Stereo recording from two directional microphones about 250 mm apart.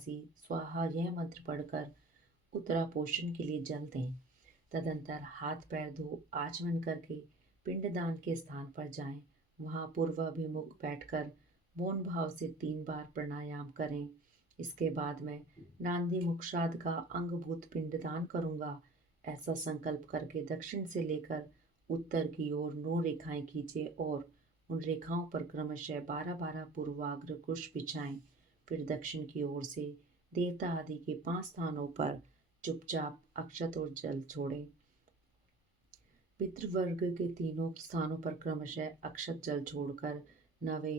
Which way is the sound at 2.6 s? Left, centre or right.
Right.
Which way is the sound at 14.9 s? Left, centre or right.
Right.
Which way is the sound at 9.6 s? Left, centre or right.
Right.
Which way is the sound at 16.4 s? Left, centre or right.
Right.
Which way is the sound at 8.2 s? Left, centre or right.
Right.